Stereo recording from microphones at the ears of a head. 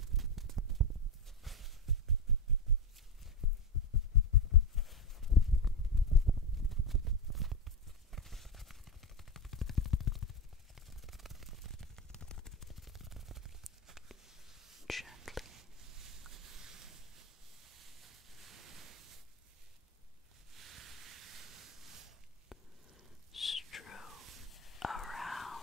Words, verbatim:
Gently. Stroke around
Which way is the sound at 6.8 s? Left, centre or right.
Right.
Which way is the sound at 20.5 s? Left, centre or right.
Right.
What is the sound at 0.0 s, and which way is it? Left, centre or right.
Clip-clop, right.